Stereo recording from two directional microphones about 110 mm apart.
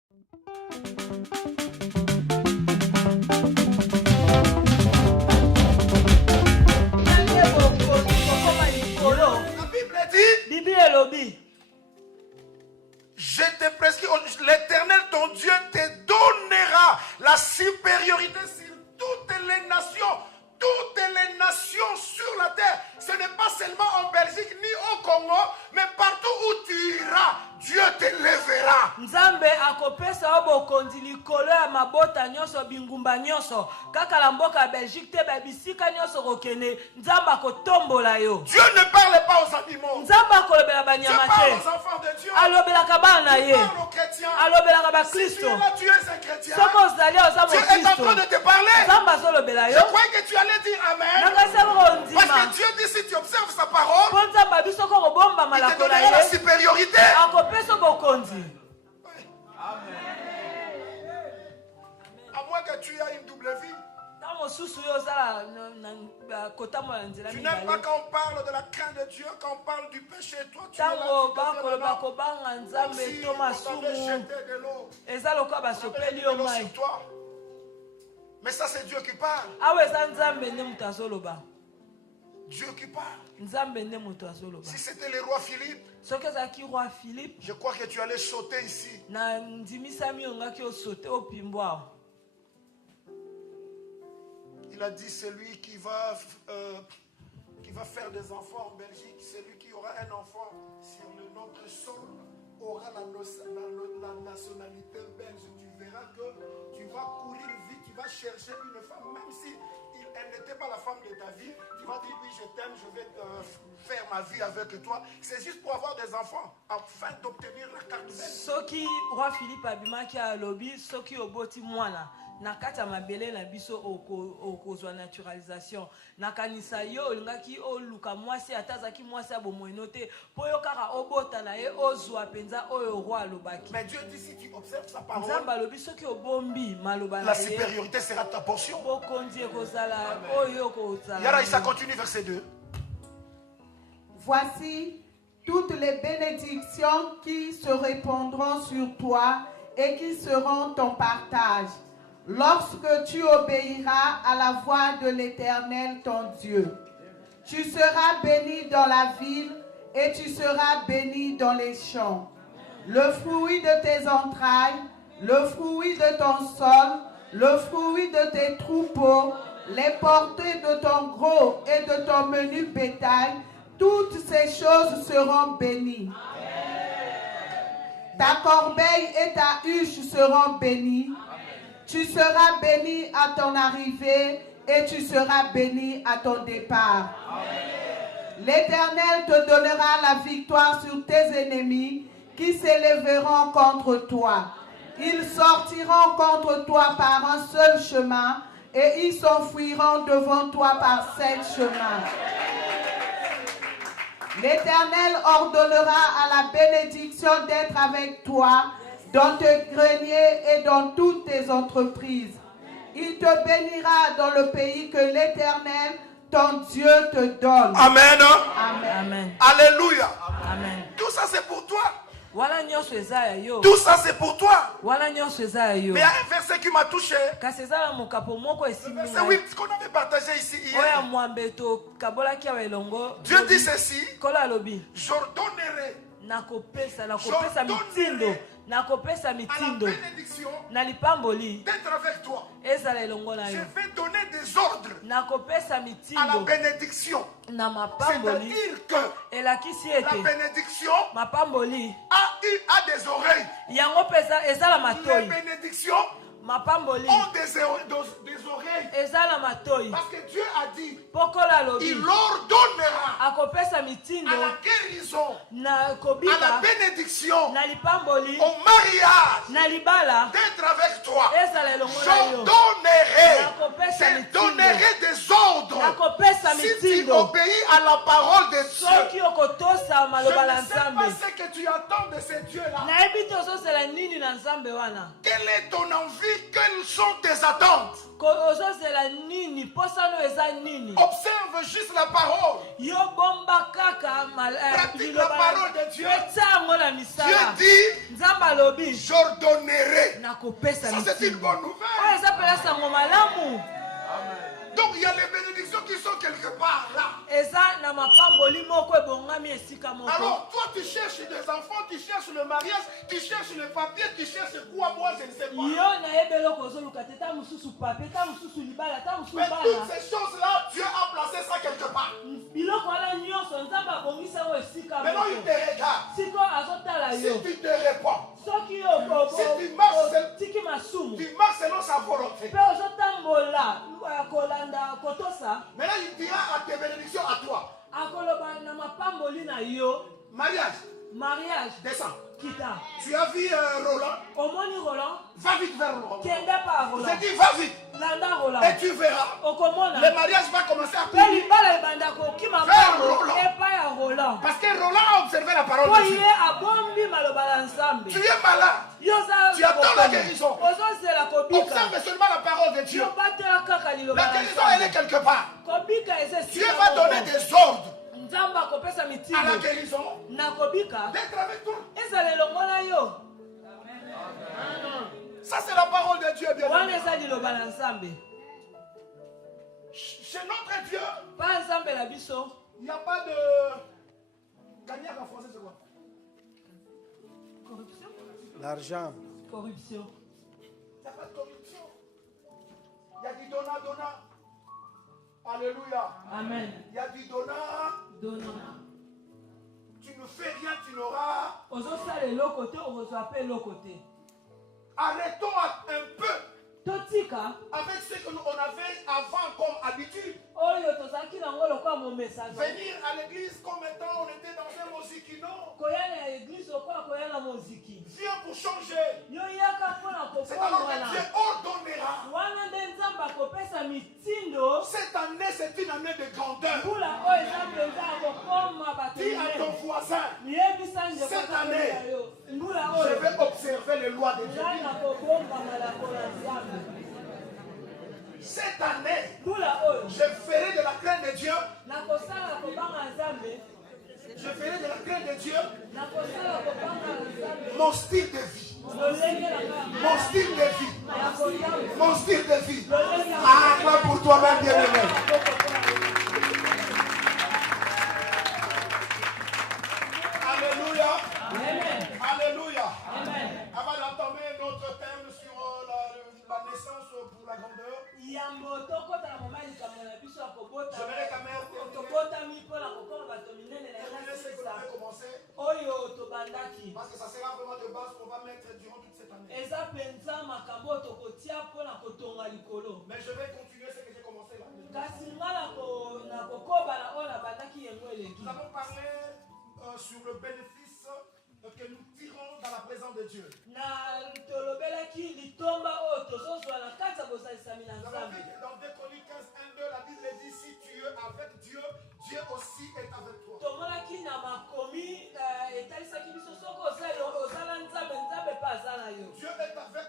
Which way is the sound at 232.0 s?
30° left (ahead or behind).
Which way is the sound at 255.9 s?
25° left (ahead or behind).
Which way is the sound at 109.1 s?
25° left (ahead or behind).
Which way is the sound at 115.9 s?
25° left (ahead or behind).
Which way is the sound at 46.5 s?
25° left (ahead or behind).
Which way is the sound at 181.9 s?
30° left (ahead or behind).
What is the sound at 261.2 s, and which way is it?
A man's voice, 35° left (ahead or behind).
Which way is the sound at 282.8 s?
35° left (ahead or behind).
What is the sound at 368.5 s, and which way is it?
Speech, 35° left (ahead or behind).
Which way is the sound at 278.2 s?
35° left (ahead or behind).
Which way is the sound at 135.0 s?
30° left (ahead or behind).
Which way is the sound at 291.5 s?
40° left (ahead or behind).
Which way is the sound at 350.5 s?
30° left (ahead or behind).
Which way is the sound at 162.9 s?
25° left (ahead or behind).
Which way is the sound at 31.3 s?
25° left (ahead or behind).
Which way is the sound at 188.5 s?
25° left (ahead or behind).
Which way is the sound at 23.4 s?
25° left (ahead or behind).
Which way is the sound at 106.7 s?
25° left (ahead or behind).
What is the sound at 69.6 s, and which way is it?
A man's voice, 25° left (ahead or behind).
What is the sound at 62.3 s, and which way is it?
A man's voice, 25° left (ahead or behind).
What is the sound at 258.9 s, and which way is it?
A man's voice, 35° left (ahead or behind).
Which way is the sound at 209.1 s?
25° left (ahead or behind).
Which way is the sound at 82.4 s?
25° left (ahead or behind).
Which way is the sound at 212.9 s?
25° left (ahead or behind).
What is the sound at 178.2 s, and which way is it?
Speech, 25° left (ahead or behind).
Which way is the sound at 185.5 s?
25° left (ahead or behind).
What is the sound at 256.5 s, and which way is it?
A man's voice, 30° left (ahead or behind).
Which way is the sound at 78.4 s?
25° left (ahead or behind).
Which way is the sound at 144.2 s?
25° left (ahead or behind).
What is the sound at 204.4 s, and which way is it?
Speech, 25° left (ahead or behind).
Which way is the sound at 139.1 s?
25° left (ahead or behind).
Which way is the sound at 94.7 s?
25° left (ahead or behind).